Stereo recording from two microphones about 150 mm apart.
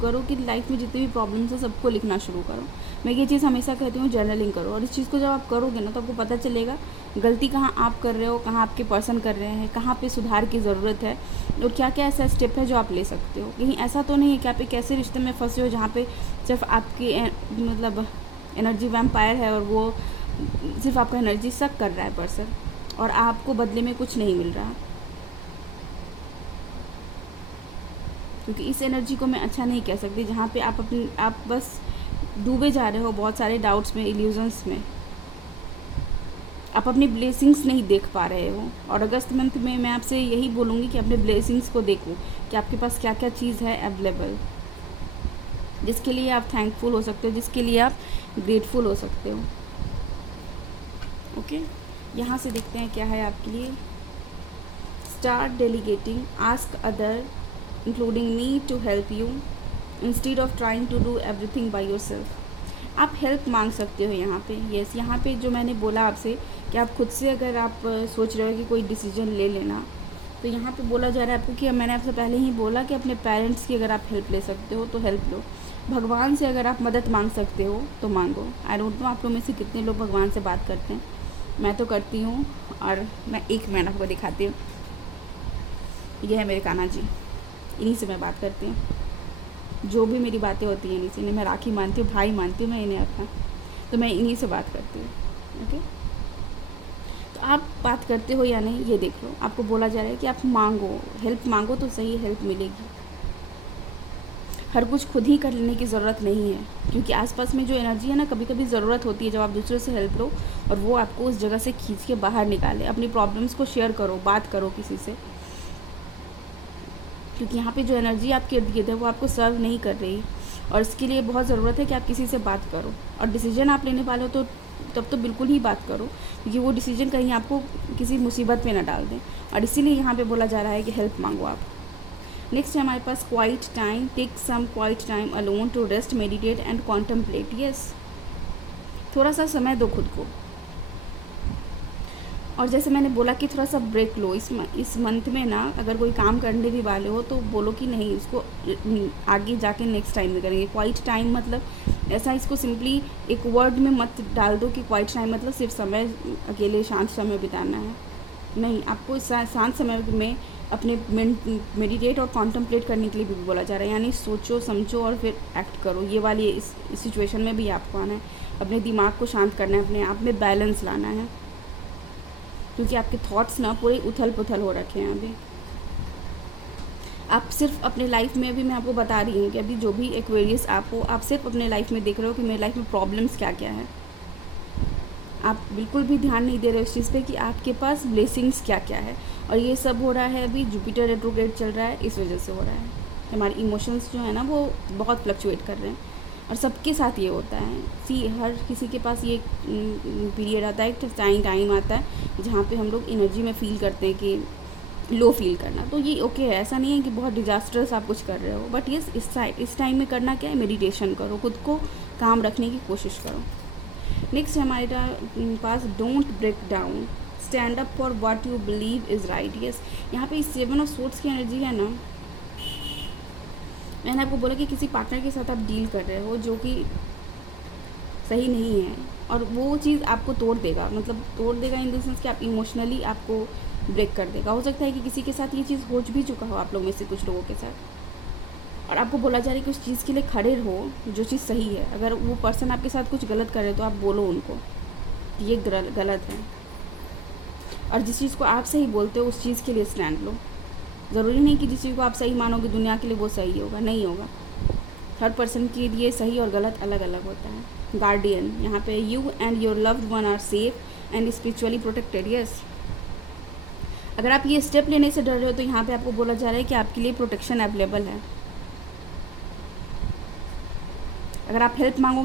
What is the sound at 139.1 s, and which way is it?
A woman's voice, 50° right (ahead or behind).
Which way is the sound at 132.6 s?
40° right (ahead or behind).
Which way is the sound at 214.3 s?
45° right (ahead or behind).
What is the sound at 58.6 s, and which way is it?
A woman's voice, 40° right (ahead or behind).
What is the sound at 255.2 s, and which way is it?
A woman's voice, 45° right (ahead or behind).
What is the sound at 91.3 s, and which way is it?
Speech, 45° right (ahead or behind).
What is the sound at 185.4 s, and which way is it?
A woman's voice, 40° right (ahead or behind).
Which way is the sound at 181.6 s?
45° right (ahead or behind).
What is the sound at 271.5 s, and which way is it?
A woman's voice, 45° right (ahead or behind).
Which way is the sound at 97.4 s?
50° right (ahead or behind).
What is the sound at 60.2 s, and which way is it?
A woman's voice, 40° right (ahead or behind).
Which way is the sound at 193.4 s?
40° right (ahead or behind).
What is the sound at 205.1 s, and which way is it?
A woman's voice, 45° right (ahead or behind).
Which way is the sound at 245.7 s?
45° right (ahead or behind).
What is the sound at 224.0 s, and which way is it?
A woman's voice, 40° right (ahead or behind).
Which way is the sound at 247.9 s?
40° right (ahead or behind).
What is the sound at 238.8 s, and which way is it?
A woman's voice, 40° right (ahead or behind).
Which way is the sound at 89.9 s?
40° right (ahead or behind).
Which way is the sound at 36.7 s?
45° right (ahead or behind).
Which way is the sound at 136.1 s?
45° right (ahead or behind).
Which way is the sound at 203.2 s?
40° right (ahead or behind).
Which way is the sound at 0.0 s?
40° right (ahead or behind).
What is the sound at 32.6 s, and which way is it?
Speech, 45° right (ahead or behind).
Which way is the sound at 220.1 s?
45° right (ahead or behind).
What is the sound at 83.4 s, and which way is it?
Speech, 65° right (ahead or behind).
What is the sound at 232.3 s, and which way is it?
A woman's voice, 35° right (ahead or behind).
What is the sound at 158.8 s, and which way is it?
A woman's voice, 35° right (ahead or behind).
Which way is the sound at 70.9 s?
40° right (ahead or behind).